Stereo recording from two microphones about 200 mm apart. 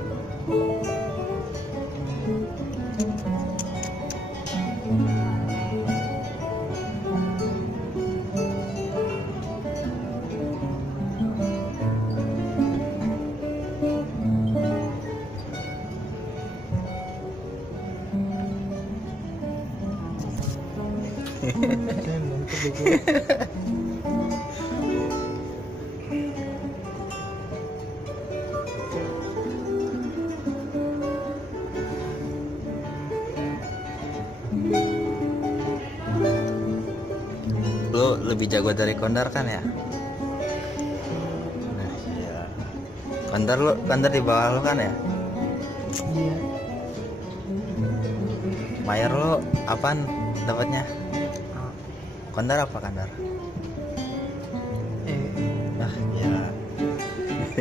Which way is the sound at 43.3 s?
20° left (ahead or behind).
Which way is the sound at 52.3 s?
15° left (ahead or behind).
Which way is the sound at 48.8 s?
10° left (ahead or behind).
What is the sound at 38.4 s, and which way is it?
Speech, 20° left (ahead or behind).